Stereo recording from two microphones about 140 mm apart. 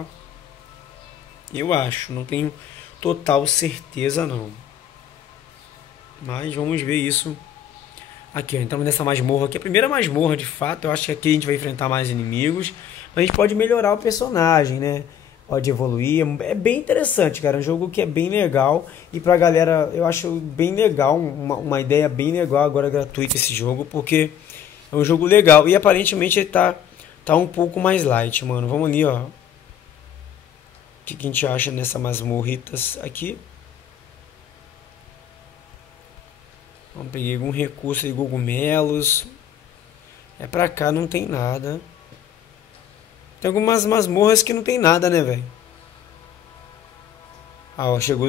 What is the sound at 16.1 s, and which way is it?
A man's voice, 10° left (ahead or behind).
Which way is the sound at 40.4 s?
20° left (ahead or behind).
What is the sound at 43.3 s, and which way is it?
A man's voice, 20° left (ahead or behind).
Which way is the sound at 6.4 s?
10° left (ahead or behind).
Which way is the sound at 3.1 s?
5° left (ahead or behind).